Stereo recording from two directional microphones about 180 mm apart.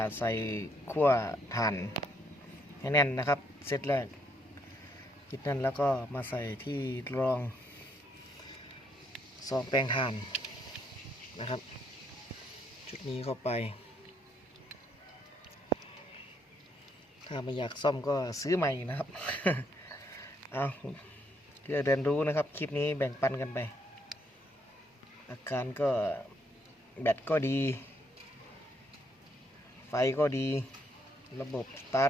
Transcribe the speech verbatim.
ใส่ขั้วถ่านให้แน่นนะครับเซตแรกปิดนั่นแล้วก็มาใส่ที่รองซองแปลงถ่านนะครับชุดนี้เข้าไปถ้าไม่อยากซ่อมก็ซื้อใหม่นะครับ เอาเพื่อเรียนรู้นะครับคลิปนี้แบ่งปันกันไปอาการก็แบตก็ดีไฟก็ดีระบบสตาร์ท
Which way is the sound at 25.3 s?
15° left (ahead or behind).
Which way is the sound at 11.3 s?
30° left (ahead or behind).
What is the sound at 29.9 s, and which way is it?
Speech, 15° left (ahead or behind).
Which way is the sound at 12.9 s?
35° left (ahead or behind).